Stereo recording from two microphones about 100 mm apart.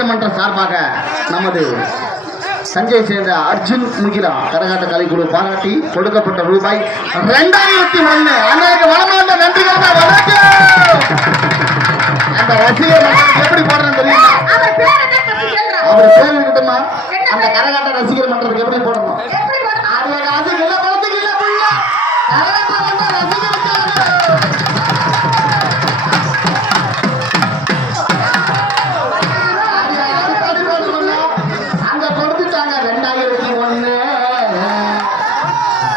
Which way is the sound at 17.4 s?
65° right (ahead or behind).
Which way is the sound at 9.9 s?
20° right (ahead or behind).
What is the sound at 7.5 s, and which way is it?
A man's voice, 30° right (ahead or behind).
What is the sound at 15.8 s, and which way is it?
Speech, 40° right (ahead or behind).